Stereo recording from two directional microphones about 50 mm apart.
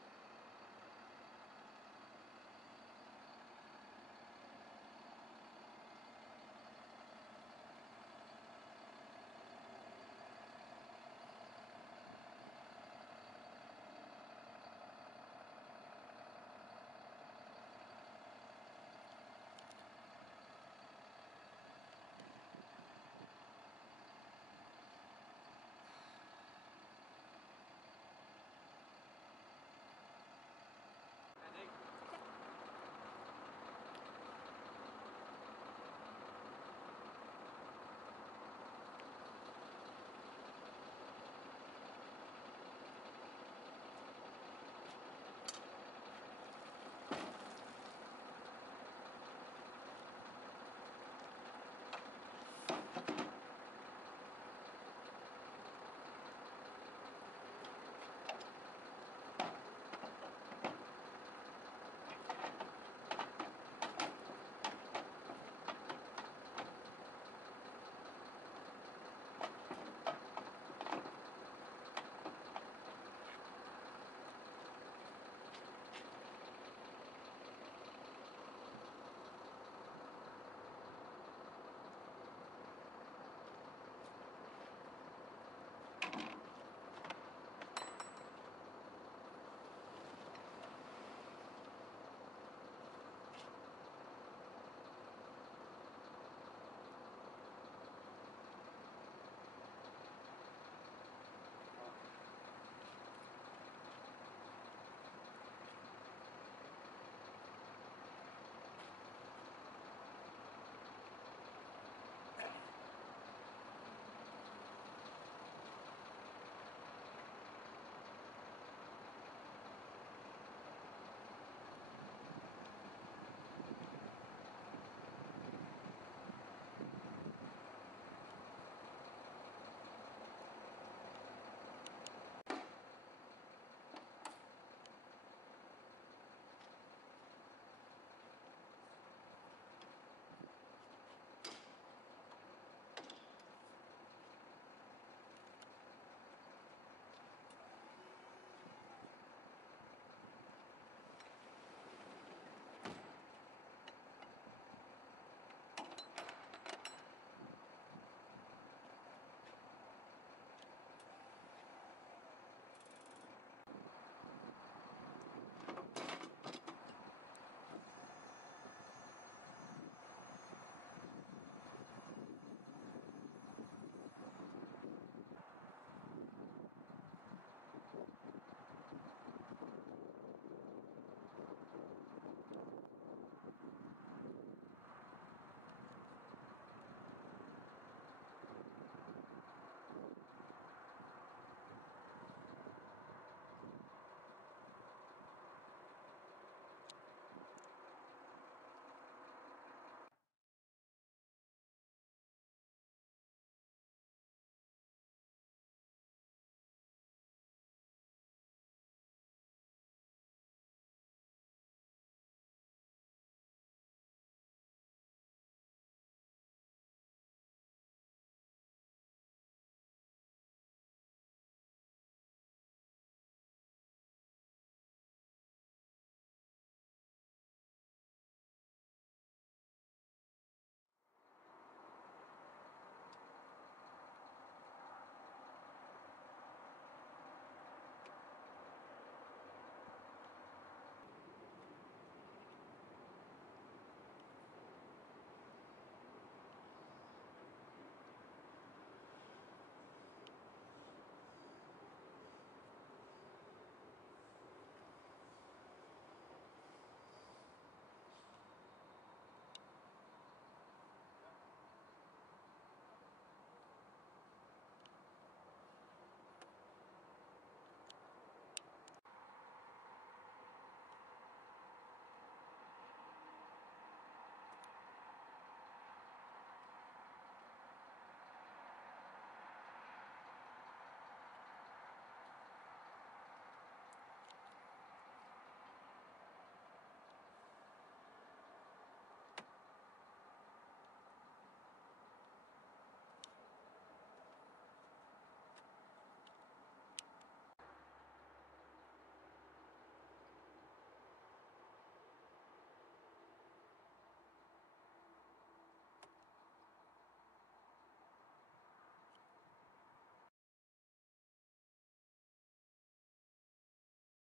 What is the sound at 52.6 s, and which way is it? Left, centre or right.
Music, right.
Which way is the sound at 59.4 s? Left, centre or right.
Right.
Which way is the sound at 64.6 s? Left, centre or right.
Right.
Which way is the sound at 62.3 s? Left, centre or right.
Right.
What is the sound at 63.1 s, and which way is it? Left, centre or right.
Printer, right.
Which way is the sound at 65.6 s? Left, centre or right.
Right.